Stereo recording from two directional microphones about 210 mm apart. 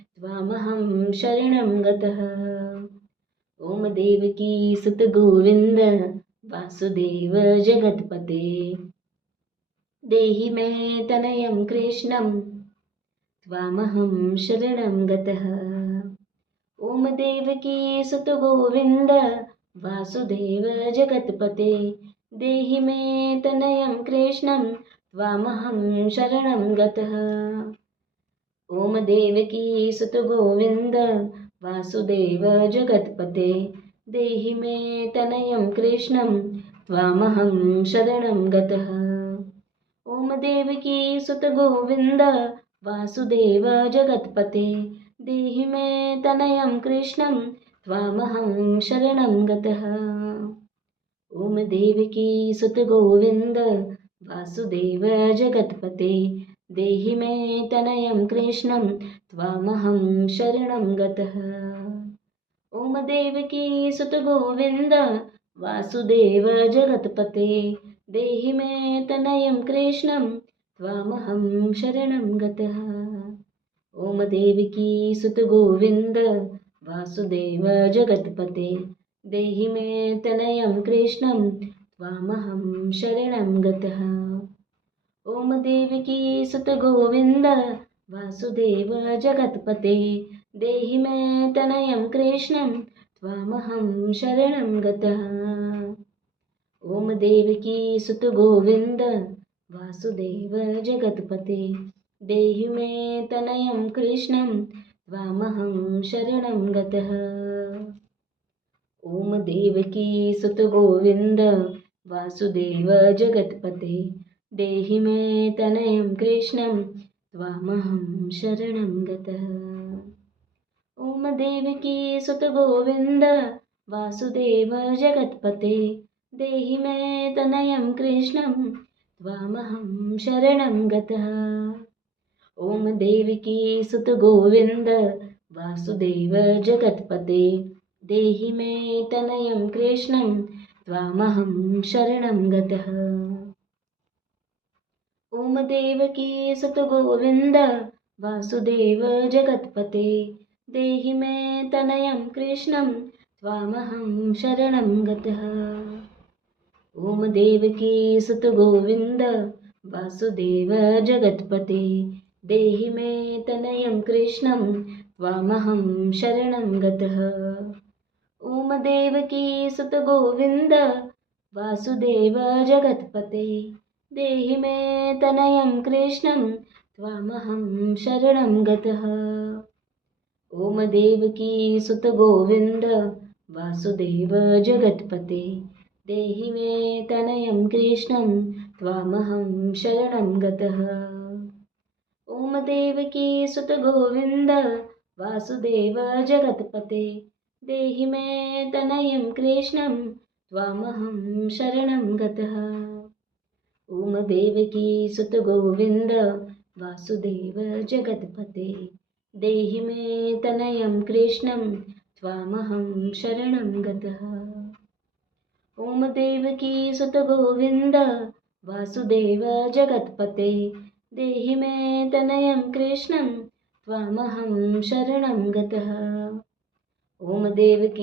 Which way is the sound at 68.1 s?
55° right (ahead or behind).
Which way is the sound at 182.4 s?
55° right (ahead or behind).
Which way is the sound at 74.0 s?
55° right (ahead or behind).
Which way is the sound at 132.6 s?
50° right (ahead or behind).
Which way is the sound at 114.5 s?
55° right (ahead or behind).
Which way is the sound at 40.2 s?
55° right (ahead or behind).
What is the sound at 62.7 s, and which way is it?
Speech, 55° right (ahead or behind).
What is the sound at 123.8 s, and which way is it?
Child singing, 55° right (ahead or behind).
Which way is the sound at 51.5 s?
55° right (ahead or behind).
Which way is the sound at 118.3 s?
55° right (ahead or behind).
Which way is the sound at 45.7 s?
55° right (ahead or behind).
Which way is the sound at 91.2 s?
50° right (ahead or behind).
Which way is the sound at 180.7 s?
55° right (ahead or behind).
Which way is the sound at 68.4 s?
55° right (ahead or behind).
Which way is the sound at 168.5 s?
55° right (ahead or behind).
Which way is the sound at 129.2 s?
50° right (ahead or behind).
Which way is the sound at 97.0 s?
55° right (ahead or behind).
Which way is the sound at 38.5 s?
55° right (ahead or behind).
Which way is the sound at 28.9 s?
55° right (ahead or behind).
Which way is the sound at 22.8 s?
55° right (ahead or behind).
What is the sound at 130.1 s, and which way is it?
Child singing, 55° right (ahead or behind).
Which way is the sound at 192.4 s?
55° right (ahead or behind).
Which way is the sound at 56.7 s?
55° right (ahead or behind).